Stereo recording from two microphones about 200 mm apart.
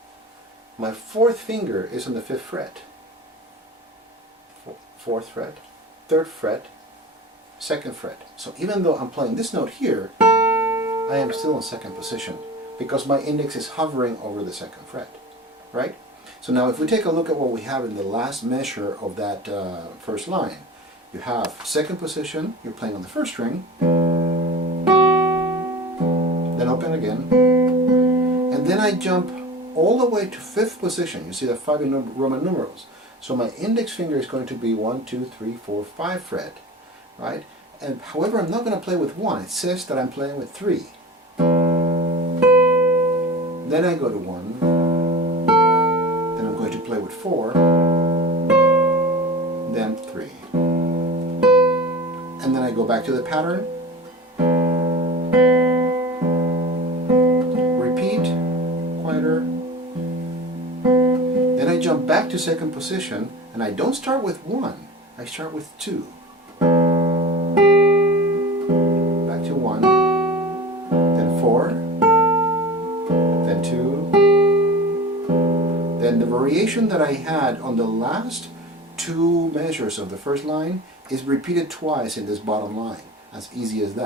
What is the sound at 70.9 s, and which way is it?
Music, 30° right (ahead or behind).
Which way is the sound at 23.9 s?
30° right (ahead or behind).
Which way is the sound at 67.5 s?
5° right (ahead or behind).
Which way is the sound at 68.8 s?
25° right (ahead or behind).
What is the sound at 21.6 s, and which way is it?
Speech, centre (ahead or behind).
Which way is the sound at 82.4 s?
30° right (ahead or behind).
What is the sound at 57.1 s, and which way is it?
Guitar, 15° right (ahead or behind).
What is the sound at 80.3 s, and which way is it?
Speech, 15° right (ahead or behind).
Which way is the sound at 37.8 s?
20° right (ahead or behind).